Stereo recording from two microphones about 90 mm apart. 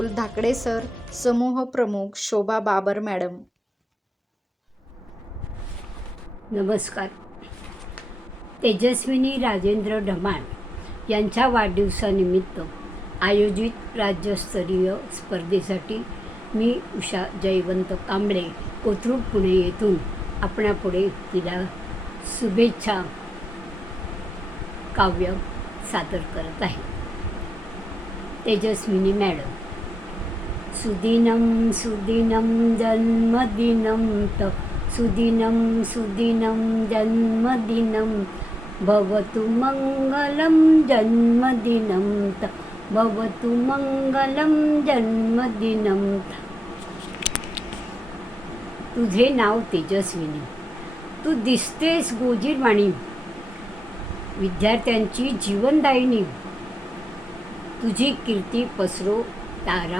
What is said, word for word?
Dhakade sir, समूह प्रमुख शोभा Babar madam. नमस्कार. तेजस्विनी राजेंद्र ढमाण यांच्या वाढदिवसानिमित्त आयोजित राज्यस्तरीय स्पर्धेसाठी मी उषा जयवंत कांबळे कोथरूड पुणे येथून आपणापुढे तिला शुभेच्छा काव्य सादर करत आहे. तेजस्विनी मॅडम. सुदिनं सुदिनं जन्मदिनं त सुदिनं सुदिनं जन्मदिनं भवतु मंगलं जन्मदिनं त भवतु मंगलं जन्मदिनं. तुझे नाव तेजस्विनी. तू दिसतेस गोजीरवाणी, विद्यार्थ्यांची जीवनदायिनी. तुझी कीर्ती पसरो तारा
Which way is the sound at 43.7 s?
15° right (ahead or behind).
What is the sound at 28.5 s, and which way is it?
Speech, 15° right (ahead or behind).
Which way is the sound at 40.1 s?
15° right (ahead or behind).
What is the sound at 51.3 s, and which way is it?
A woman's voice, 15° right (ahead or behind).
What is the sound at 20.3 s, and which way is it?
Speech, 15° right (ahead or behind).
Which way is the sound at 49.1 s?
15° right (ahead or behind).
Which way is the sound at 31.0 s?
15° right (ahead or behind).